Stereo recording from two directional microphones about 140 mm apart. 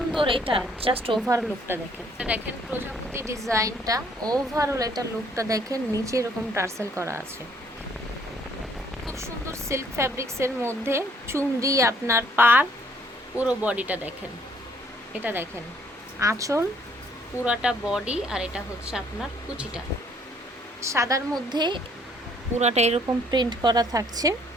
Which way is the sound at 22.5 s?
50° right (ahead or behind).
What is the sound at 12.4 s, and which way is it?
Speech, 15° right (ahead or behind).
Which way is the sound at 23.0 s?
30° right (ahead or behind).